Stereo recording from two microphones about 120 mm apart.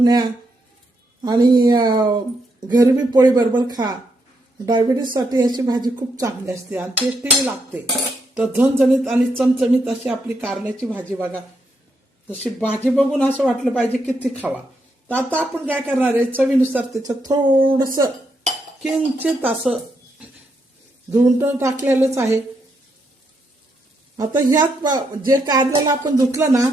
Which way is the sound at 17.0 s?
30° right (ahead or behind).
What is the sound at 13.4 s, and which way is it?
A woman's voice, 5° left (ahead or behind).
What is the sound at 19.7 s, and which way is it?
A woman's voice, centre (ahead or behind).